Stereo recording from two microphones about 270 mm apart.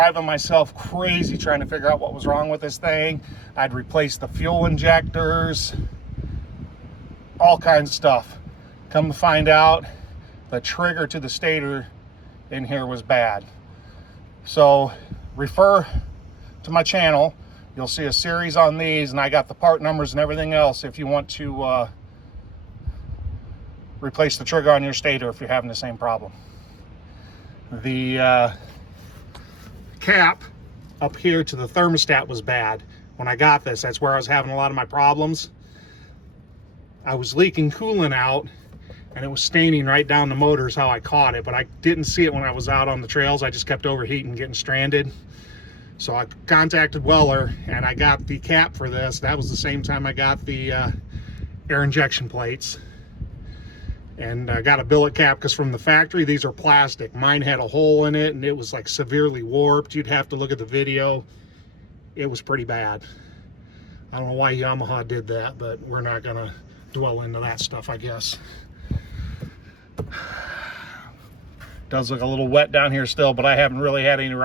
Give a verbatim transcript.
driving myself crazy trying to figure out what was wrong with this thing. I'd replace the fuel injectors, all kinds of stuff. Come to find out, the trigger to the stator in here was bad. So refer to my channel. You'll see a series on these, and I got the part numbers and everything else if you want to uh, replace the trigger on your stator if you're having the same problem. The uh, cap up here to the thermostat was bad. When I got this, that's where I was having a lot of my problems. I was leaking coolant out, and it was staining right down the motor is how I caught it, but I didn't see it when I was out on the trails. I just kept overheating, getting stranded. So I contacted Weller, and I got the cap for this. That was the same time I got the uh, air injection plates. And I got a billet cap because from the factory, these are plastic. Mine had a hole in it, and it was like severely warped. You'd have to look at the video. It was pretty bad. I don't know why Yamaha did that, but we're not going to dwell into that stuff, I guess. Does look a little wet down here still, but I haven't really had any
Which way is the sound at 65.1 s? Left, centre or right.
Left.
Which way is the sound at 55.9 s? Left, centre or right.
Centre.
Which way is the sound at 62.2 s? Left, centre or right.
Left.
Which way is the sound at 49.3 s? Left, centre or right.
Left.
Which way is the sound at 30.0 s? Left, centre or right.
Centre.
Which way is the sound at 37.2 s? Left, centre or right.
Centre.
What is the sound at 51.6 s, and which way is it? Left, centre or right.
Speech, centre.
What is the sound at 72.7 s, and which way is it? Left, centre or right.
Speech, centre.